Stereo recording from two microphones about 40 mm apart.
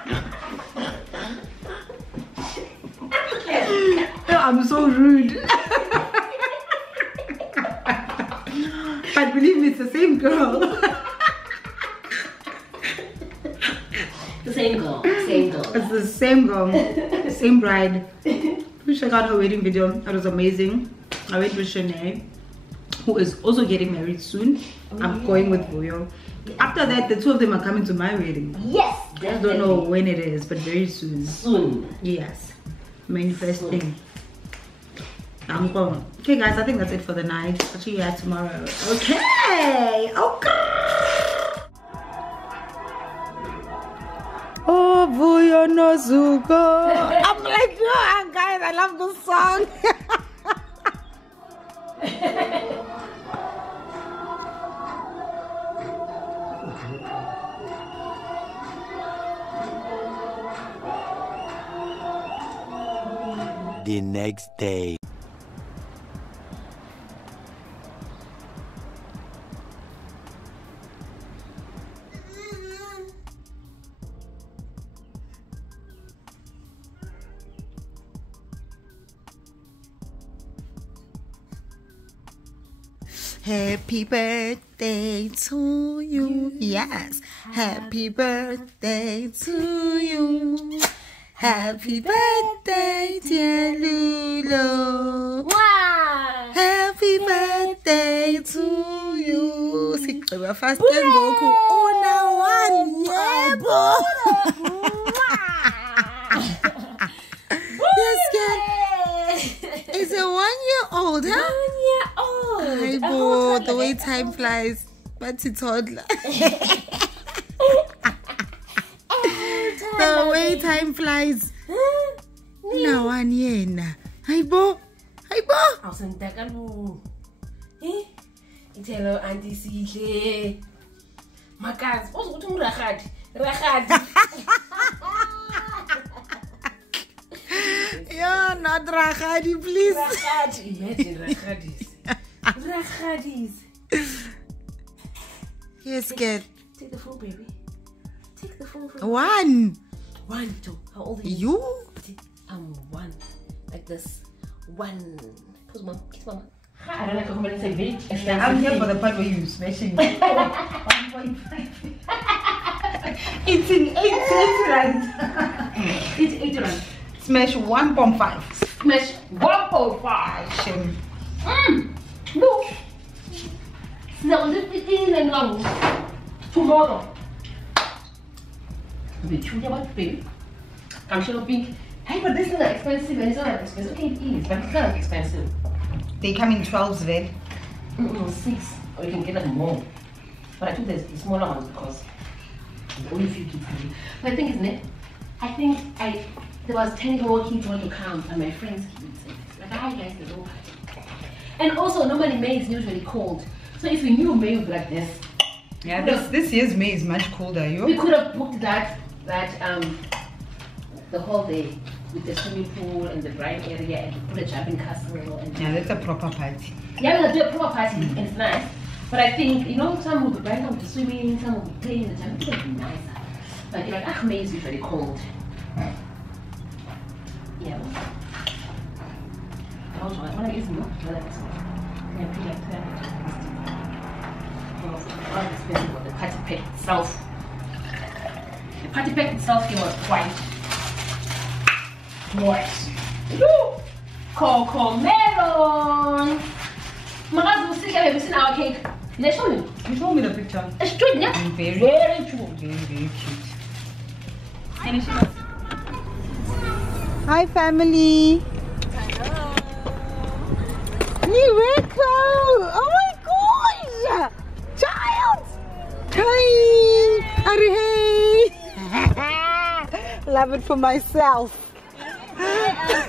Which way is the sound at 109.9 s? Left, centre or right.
Centre.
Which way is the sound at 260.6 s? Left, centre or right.
Left.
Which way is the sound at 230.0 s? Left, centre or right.
Centre.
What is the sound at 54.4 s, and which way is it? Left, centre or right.
Music, centre.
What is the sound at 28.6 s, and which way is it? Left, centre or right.
A woman's voice, centre.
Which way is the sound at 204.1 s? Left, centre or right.
Centre.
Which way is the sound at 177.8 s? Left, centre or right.
Right.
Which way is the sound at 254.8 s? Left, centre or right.
Centre.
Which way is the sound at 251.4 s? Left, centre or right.
Centre.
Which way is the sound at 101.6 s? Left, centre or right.
Right.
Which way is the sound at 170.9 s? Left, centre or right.
Centre.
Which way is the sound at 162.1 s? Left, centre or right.
Centre.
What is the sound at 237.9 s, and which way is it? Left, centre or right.
Water, centre.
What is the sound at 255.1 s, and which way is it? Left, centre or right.
Children playing, centre.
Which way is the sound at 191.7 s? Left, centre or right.
Centre.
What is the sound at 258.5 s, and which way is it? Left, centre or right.
Music, left.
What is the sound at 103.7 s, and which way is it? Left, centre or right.
Speech, right.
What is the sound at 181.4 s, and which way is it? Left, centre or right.
Speech, centre.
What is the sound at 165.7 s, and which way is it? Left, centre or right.
Chuckle, centre.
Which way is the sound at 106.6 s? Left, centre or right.
Right.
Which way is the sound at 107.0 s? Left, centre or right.
Right.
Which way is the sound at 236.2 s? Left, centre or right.
Centre.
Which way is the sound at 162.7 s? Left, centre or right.
Centre.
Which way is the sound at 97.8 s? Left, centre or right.
Right.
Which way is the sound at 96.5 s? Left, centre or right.
Right.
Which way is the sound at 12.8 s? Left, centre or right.
Centre.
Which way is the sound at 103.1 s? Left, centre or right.
Right.